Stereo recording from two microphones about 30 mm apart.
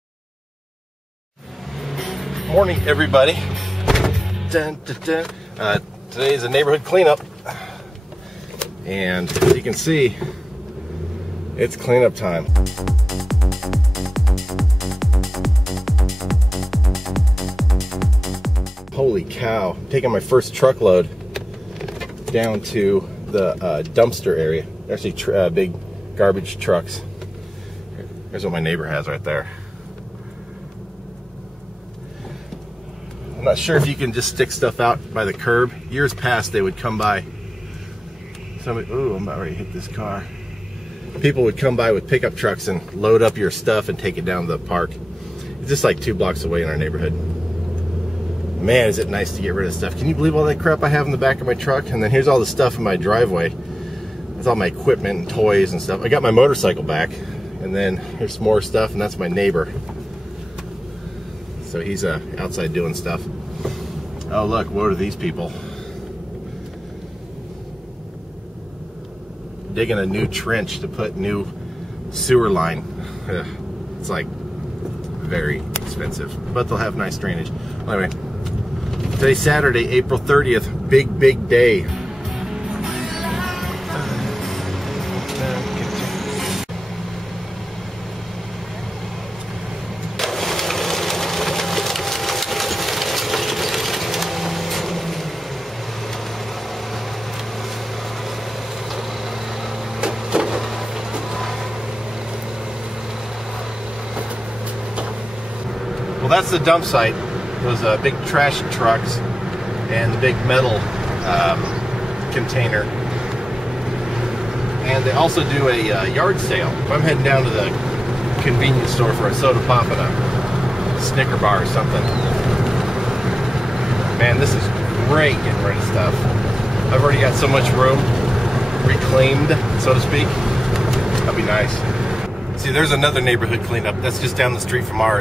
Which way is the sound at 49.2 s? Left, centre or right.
Centre.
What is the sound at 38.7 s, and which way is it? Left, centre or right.
Speech, centre.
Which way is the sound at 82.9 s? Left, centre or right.
Centre.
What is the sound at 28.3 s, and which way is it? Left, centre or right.
Speech, centre.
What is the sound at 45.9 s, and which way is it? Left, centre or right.
Speech, centre.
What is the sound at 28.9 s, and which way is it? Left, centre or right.
Speech, centre.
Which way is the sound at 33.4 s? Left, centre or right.
Centre.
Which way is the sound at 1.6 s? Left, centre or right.
Centre.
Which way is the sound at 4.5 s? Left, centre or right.
Centre.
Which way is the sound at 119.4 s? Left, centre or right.
Centre.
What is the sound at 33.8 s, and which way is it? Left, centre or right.
Speech, centre.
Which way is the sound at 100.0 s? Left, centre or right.
Right.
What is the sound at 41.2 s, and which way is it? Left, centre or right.
Speech, centre.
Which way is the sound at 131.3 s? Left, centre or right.
Centre.